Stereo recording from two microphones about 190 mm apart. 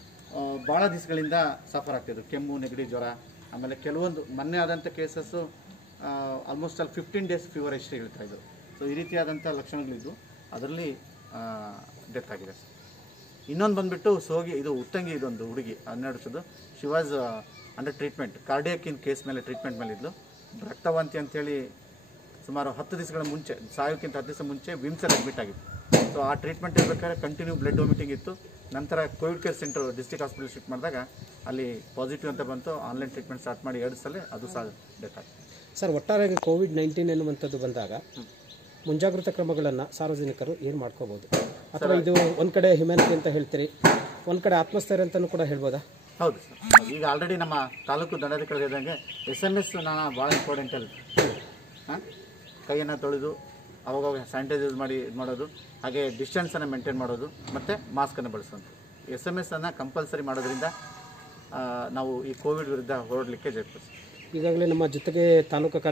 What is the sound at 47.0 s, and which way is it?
Speech, 10° left (ahead or behind).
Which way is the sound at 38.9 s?
30° right (ahead or behind).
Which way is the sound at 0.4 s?
45° left (ahead or behind).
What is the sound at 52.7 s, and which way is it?
A man's voice, 15° left (ahead or behind).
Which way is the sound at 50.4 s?
30° left (ahead or behind).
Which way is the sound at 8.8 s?
50° left (ahead or behind).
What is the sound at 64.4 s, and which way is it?
Speech, 25° right (ahead or behind).